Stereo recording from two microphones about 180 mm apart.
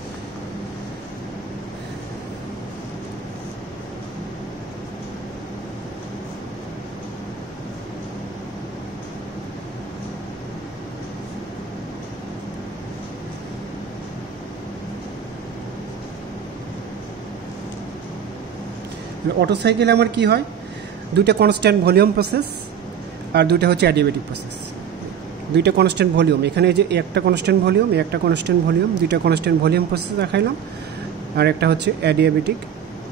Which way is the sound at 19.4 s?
70° right (ahead or behind).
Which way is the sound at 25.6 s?
70° right (ahead or behind).